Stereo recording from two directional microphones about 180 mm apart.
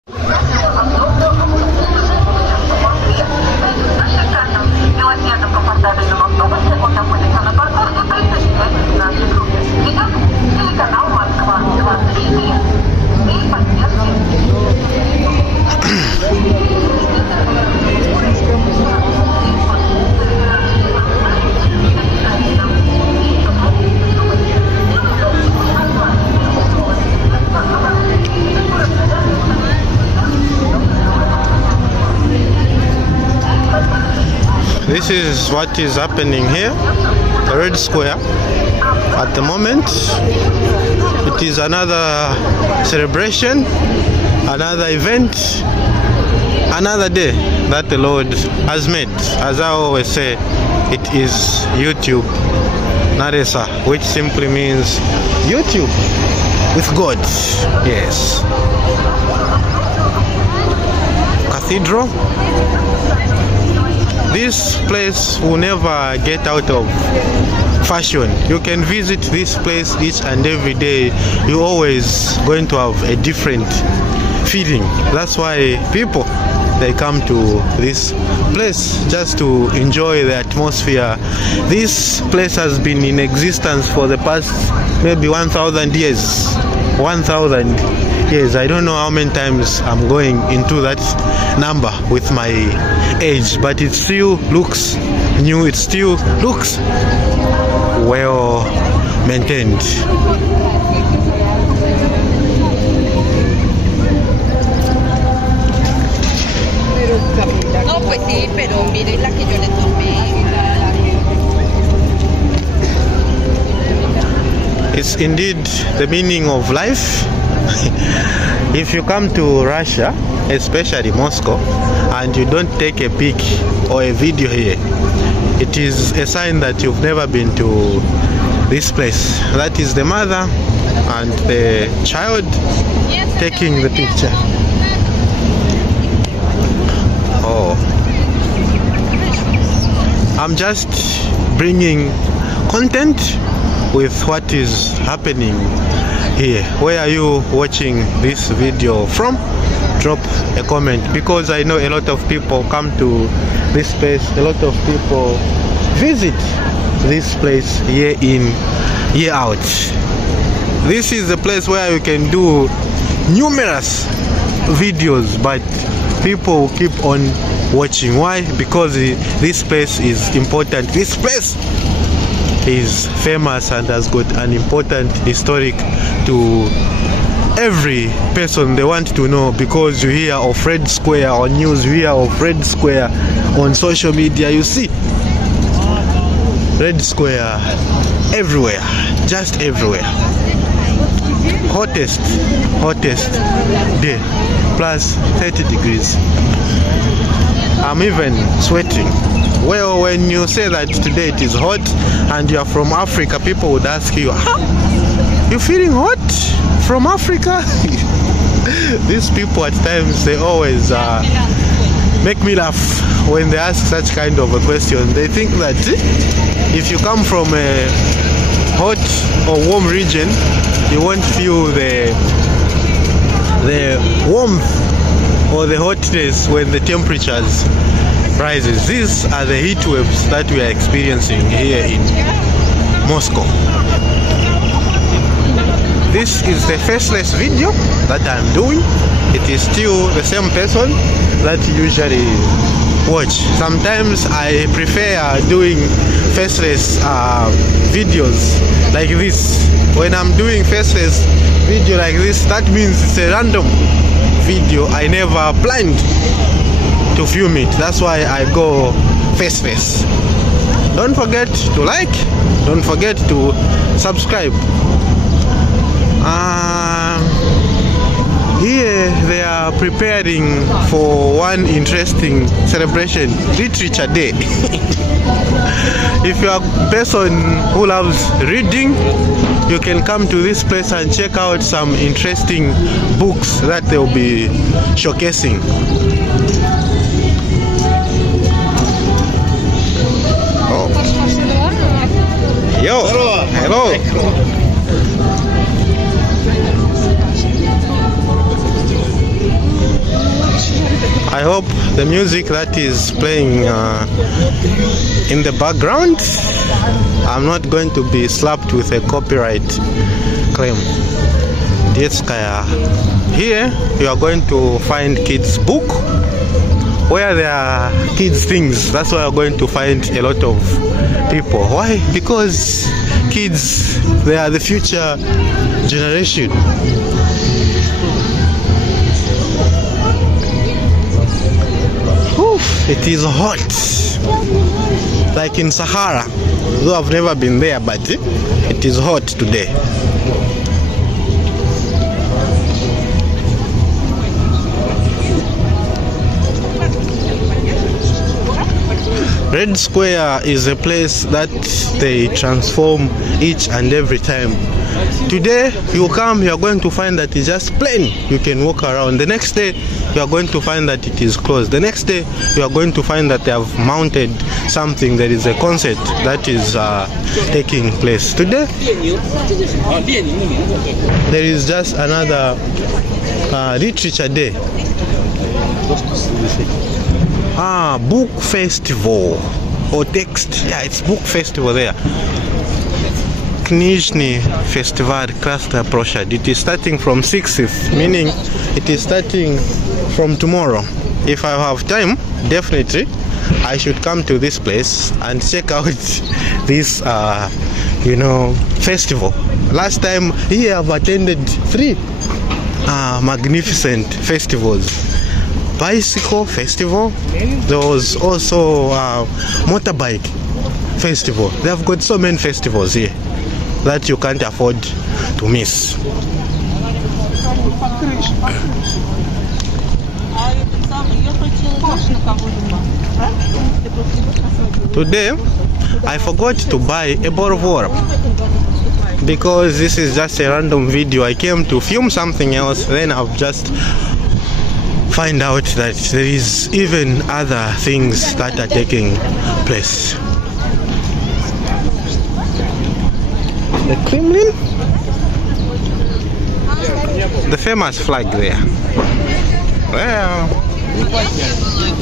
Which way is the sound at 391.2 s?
5° left (ahead or behind).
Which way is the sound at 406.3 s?
15° left (ahead or behind).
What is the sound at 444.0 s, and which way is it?
Speech, 25° right (ahead or behind).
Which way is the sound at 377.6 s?
20° left (ahead or behind).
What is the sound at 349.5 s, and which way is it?
Speech, centre (ahead or behind).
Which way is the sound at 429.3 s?
5° right (ahead or behind).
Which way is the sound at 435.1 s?
Centre (ahead or behind).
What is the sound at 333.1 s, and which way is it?
Speech, centre (ahead or behind).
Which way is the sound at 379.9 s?
5° left (ahead or behind).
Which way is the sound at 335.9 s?
5° left (ahead or behind).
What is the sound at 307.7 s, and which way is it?
Speech, 5° left (ahead or behind).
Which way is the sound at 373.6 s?
25° left (ahead or behind).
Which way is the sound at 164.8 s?
10° right (ahead or behind).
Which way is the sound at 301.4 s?
Centre (ahead or behind).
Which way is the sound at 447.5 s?
5° right (ahead or behind).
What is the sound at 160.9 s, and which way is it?
Speech, 5° left (ahead or behind).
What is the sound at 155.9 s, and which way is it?
Speech, 20° right (ahead or behind).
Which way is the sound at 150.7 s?
5° right (ahead or behind).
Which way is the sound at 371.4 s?
20° left (ahead or behind).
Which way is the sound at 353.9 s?
15° left (ahead or behind).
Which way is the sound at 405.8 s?
Centre (ahead or behind).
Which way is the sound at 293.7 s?
Centre (ahead or behind).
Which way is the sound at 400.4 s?
15° left (ahead or behind).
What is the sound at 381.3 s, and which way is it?
Speech, 5° left (ahead or behind).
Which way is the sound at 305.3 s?
5° left (ahead or behind).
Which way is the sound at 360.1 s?
10° left (ahead or behind).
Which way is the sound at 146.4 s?
5° left (ahead or behind).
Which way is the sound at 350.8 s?
15° left (ahead or behind).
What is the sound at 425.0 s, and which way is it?
Speech, centre (ahead or behind).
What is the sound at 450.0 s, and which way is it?
Speech, centre (ahead or behind).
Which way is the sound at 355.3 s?
5° left (ahead or behind).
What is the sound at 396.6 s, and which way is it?
Speech, 15° right (ahead or behind).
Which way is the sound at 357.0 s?
15° left (ahead or behind).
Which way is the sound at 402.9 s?
5° left (ahead or behind).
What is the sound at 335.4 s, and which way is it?
A man's voice, 15° left (ahead or behind).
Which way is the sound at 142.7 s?
Centre (ahead or behind).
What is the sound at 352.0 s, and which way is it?
Speech, centre (ahead or behind).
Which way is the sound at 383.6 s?
5° right (ahead or behind).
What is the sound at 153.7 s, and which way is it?
Speech, 20° right (ahead or behind).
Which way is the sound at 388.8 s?
30° left (ahead or behind).